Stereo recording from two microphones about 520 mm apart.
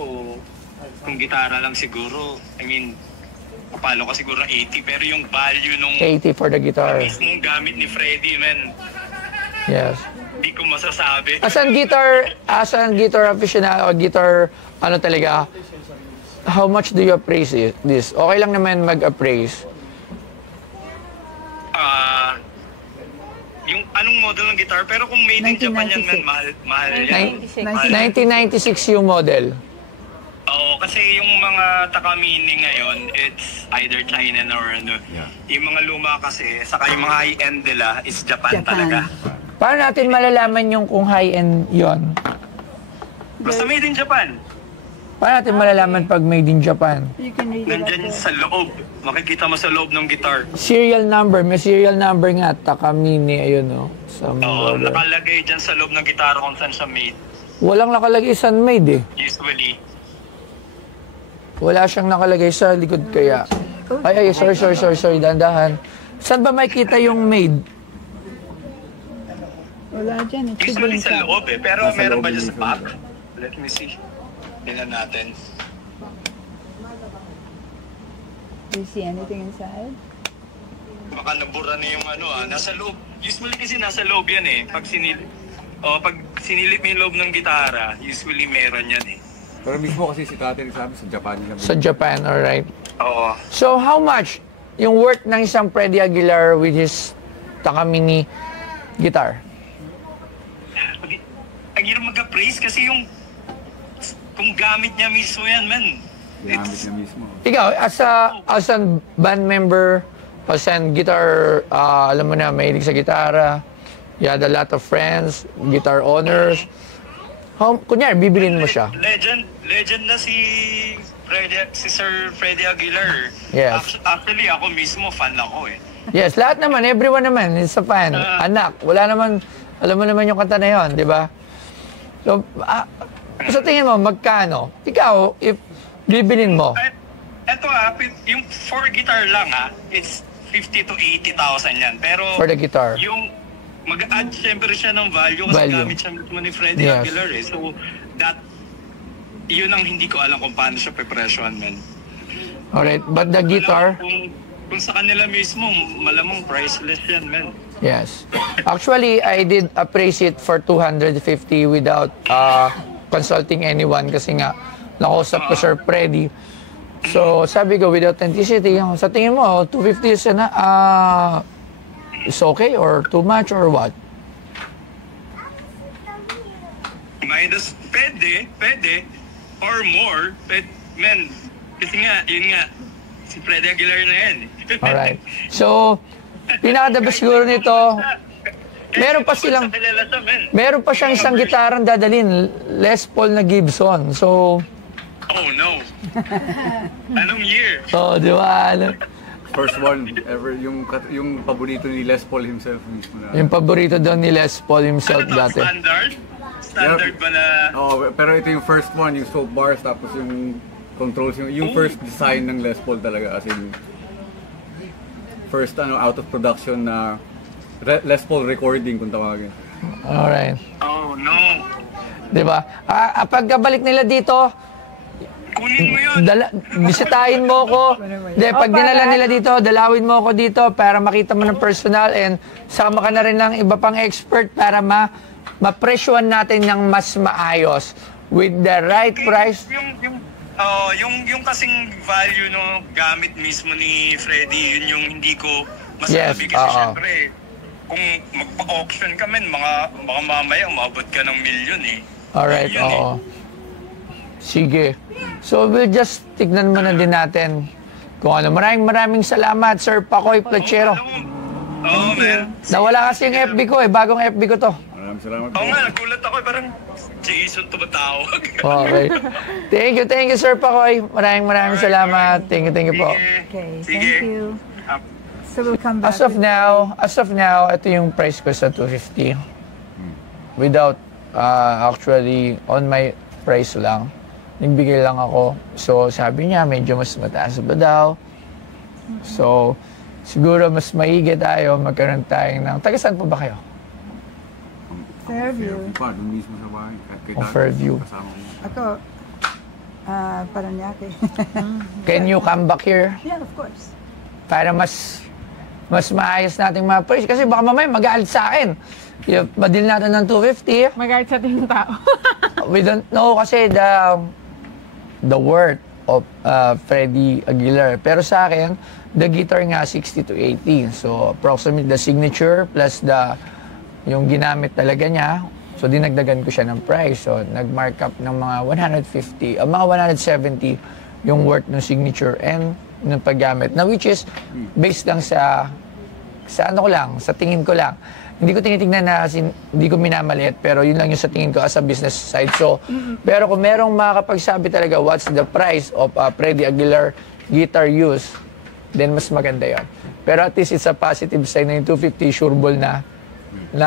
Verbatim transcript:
kung gitara lang siguro, I mean, papalo ka siguro eighty, pero yung value nung eighty for the guitar mismong gamit ni Freddy, man. Yes. Hindi ko masasabi. As an guitar, as an guitar aficionado, guitar, ano talaga, how much do you appraise this? Okay lang naman mag-appraise. Ah, uh, yung anong model ng guitar, pero kung made in Japan yan, man, mahal, mahal yan. nineteen ninety-six yung model. Oo, kasi yung mga Takamine ngayon, it's either China or ano. Yeah. Yung mga luma kasi, saka yung mga high-end nila is Japan, Japan talaga. Paano natin malalaman yung kung high-end yon? Basta made in Japan. Paano natin malalaman pag made in Japan? Nandyan sa loob. Makikita mo sa loob ng guitar. Serial number. May serial number nga. Takamine, ayun o. Oo, nakalagay dyan sa loob ng guitar kung saan siya made. Walang nakalagay saan made eh. Usually. Wala siyang nakalagay sa likod kaya. Ay, ay, sorry, sorry, sorry, sorry, dandahan. Saan ba makikita yung made? Wala dyan. Usually sa loob eh, pero ah, meron ba dyan sa back? Let me see. Tingnan natin. Do you see anything inside? Baka nabura na yung ano ah, nasa loob. Usually kasi nasa loob yan eh. Pag sinilip, oh, pag sinilip mo yung loob ng gitara, usually meron yan eh. Pero mismo kasi si Tate nagsabi sa Japan nila. Sa Japan, alright. Oo. So how much yung worth ng isang Freddy Aguilar with his Takamine guitar? Ang hirap mag-appraise kasi yung kung gamit niya mismo yan, man. Gamit niya mismo. Ikaw, as a as a band member, as a guitar, uh, alam mo na, mahilig sa gitara, you had a lot of friends, guitar owners. How, kunyari, bibilin mo siya. Legend, legend na si Freddy, si Sir Freddy Aguilar. Yes. Actually, ako mismo, fan ako eh. Yes, lahat naman, everyone naman is a fan. Uh, Anak, wala naman, alam mo naman yung kanta na yun, di ba? So, uh, sa tingin mo, magkano? Ikaw, if bibilin mo? Ito ah, yung for guitar lang ah, it's fifty to eighty thousand yan. Pero, for the guitar. Yung, mag-add siyempre siya ng value kasi value. Gamit siya mismo ni Freddy yes. Aguilar eh. So, that, yun ang hindi ko alam kung paano siya pe-presyohan, man. Alright, but the guitar? Kung, kung sa kanila mismo, malamang priceless yan, man. Yes. Actually, I did appraise it for two hundred fifty without uh, consulting anyone kasi nga, nakausap ko uh, Sir Freddy. So, sabi ko, with authenticity, sa tingin mo, two fifty is na, ah, uh, is okay or too much or what? Minus, pwede, pwede, or more, but, man, kasi nga, yun nga, Si Freddy Aguilar na yan. Alright. So, pinaka-the best siguro nito, meron pa silang, meron pa siyang isang gitarang dadalhin, Les Paul na Gibson. So, oh no. Anong year? Oh, di ba? First one ever, yung yung paborito ni Les Paul himself mismo na. Yung paborito daw ni Les Paul himself ano dati. Standard? Standard ba na? Oo, oh, pero ito yung first one, yung soap bars, tapos yung controls, yung, yung first design ng Les Paul talaga, as in first ano out of production na Les Paul recording kung tawagin. Alright. Oh no. Diba? Ah, pagkabalik nila dito, kunin mo yun. Dala, bisitahin mo ko. De, pag dinala nila dito, dalawin mo ko dito para makita mo ng personal and sama ka na rin ng iba pang expert para ma mapresyuhan natin ng mas maayos with the right price. Yung, yung, uh, yung, yung kasing value no gamit mismo ni Freddy, yun yung hindi ko masabi yes, kasi uh-oh. Syempre, kung magpa-auction ka men, mga, mga mamaya, umabot ka ng milyon eh. Alright, oo. Eh. Sige. So, we'll just tignan muna din natin kung ano. Maraming maraming salamat, Sir Pacoy Plachero. Oo, oh, man. Nawala kasi yung F B ko eh. Bagong F B ko to. Maraming salamat. Oo nga, nagulat ako. Parang Jason tumatawag. Okay. Thank you, thank you, Sir Pacoy. Maraming maraming right, salamat. Right. Thank you, thank you po. Okay, thank you. So we'll come back. As of now, as of now, ito yung price ko sa two fifty. Without uh, actually on my price lang. Nagbigay lang ako. So sabi niya medyo mas mataas ba daw. So siguro mas maigi tayo, magkaroon tayo ng... Taga saan po ba kayo? Fairview. Pa, doon mismo sa bahay. O Fairview. Ako, uh, Paranaque. Can you come back here? Yeah, of course. Para mas mas maayos nating mga price. Kasi baka mamaya mag-aalit sa akin. Badil natin ng two fifty. Mag-aalit sa ating tao. We don't know kasi the the worth of uh, Freddy Aguilar. Pero sa akin, the guitar nga sixty to eighty. So approximately the signature plus the yung ginamit talaga niya. So dinagdagan ko siya ng price. So nag-mark up ng mga one fifty, uh, mga one seventy yung worth ng signature and ng paggamit. Na which is based lang sa sa ano ko lang, sa tingin ko lang. Hindi ko tinitingnan na sin, hindi ko minamaliit pero yun lang yung sa tingin ko as a business side. So, mm-hmm. pero kung merong makakapagsabi talaga what's the price of uh, Freddy Aguilar guitar use, then mas maganda yun. Pero at least it's a positive sign na yung two fifty sure ball na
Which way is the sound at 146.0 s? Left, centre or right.
Centre.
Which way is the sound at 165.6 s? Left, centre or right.
Left.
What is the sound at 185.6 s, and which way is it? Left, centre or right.
A man's voice, left.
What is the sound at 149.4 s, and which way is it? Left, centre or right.
A man's voice, centre.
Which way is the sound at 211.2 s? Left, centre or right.
Centre.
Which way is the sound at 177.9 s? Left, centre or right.
Centre.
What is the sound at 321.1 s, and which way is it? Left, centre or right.
Speech, left.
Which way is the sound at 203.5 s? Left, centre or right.
Left.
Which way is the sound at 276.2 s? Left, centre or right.
Left.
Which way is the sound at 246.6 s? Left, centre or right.
Left.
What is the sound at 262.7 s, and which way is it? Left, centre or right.
A man's voice, left.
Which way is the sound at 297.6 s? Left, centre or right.
Left.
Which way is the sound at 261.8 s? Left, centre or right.
Centre.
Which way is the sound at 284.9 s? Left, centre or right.
Left.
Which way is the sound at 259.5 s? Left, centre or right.
Left.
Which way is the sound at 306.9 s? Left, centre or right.
Left.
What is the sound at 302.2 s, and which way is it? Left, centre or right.
Speech, left.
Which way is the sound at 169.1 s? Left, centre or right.
Left.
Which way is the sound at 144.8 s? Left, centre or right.
Left.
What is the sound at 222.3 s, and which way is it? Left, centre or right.
A man's voice, left.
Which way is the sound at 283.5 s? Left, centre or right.
Left.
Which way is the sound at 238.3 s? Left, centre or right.
Left.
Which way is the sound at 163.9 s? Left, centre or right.
Left.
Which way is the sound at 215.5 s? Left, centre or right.
Centre.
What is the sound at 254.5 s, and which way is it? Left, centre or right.
A man's voice, left.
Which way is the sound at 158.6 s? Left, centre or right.
Left.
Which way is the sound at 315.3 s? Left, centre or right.
Left.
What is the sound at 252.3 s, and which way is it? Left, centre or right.
Speech, left.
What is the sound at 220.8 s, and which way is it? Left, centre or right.
Music, left.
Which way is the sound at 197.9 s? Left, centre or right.
Left.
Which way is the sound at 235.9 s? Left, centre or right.
Left.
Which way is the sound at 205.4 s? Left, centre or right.
Left.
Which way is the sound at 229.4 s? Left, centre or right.
Left.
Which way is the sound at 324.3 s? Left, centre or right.
Left.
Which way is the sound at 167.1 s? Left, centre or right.
Left.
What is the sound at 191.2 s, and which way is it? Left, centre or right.
A man's voice, left.